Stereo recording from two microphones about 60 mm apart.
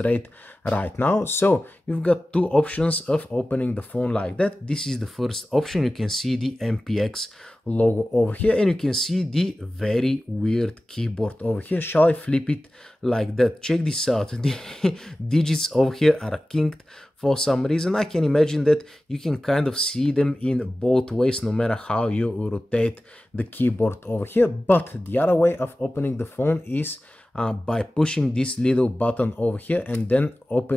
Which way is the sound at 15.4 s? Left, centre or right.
Centre.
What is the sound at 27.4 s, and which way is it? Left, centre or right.
Speech, centre.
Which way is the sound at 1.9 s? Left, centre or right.
Left.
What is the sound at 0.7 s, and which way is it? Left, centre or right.
Speech, left.